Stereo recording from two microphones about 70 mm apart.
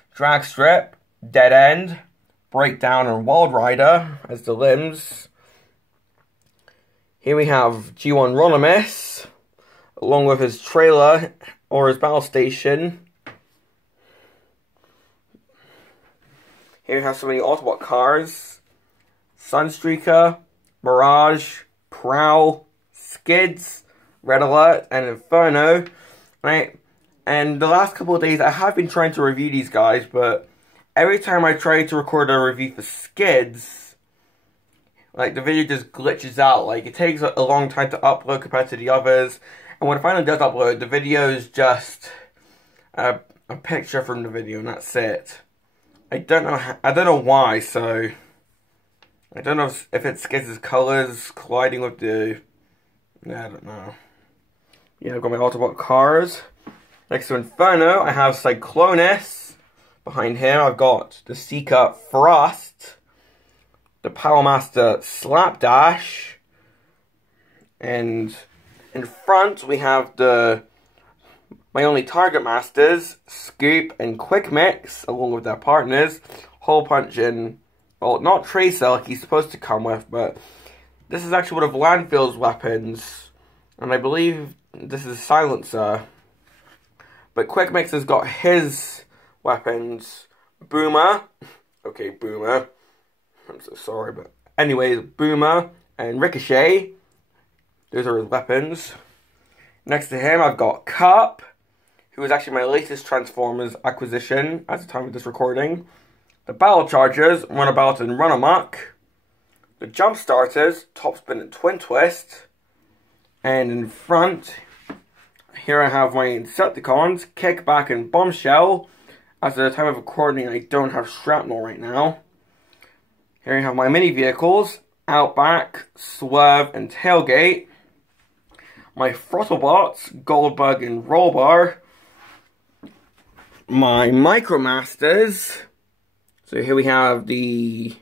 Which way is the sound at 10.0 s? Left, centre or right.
Left.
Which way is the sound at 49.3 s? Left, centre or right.
Centre.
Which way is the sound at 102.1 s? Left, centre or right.
Centre.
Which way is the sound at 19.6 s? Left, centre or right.
Left.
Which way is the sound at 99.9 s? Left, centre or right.
Centre.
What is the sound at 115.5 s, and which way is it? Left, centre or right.
Speech, left.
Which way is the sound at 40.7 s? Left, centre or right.
Centre.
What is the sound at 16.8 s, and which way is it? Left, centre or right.
Speech, left.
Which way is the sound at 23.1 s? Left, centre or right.
Left.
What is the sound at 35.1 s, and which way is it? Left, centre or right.
Speech, left.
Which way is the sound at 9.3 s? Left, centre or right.
Centre.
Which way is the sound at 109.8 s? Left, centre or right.
Left.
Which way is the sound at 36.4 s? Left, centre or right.
Left.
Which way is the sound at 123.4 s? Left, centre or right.
Left.